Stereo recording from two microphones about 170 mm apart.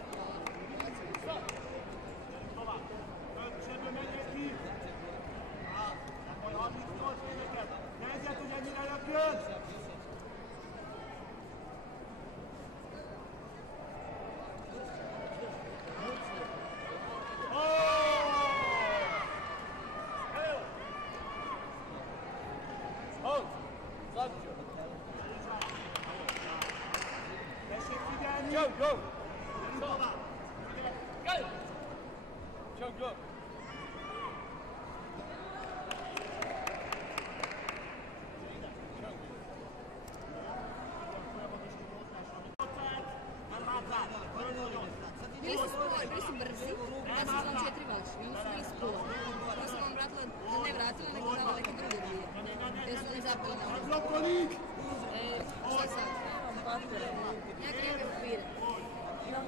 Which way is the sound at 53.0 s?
50° right (ahead or behind).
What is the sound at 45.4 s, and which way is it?
Speech, 50° right (ahead or behind).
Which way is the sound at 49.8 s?
55° right (ahead or behind).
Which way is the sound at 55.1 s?
40° right (ahead or behind).